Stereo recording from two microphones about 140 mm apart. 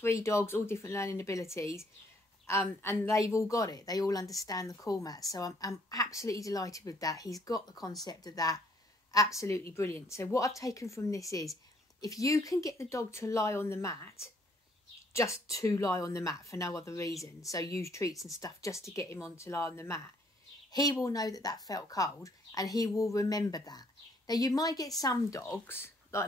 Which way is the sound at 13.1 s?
20° left (ahead or behind).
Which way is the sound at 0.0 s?
20° left (ahead or behind).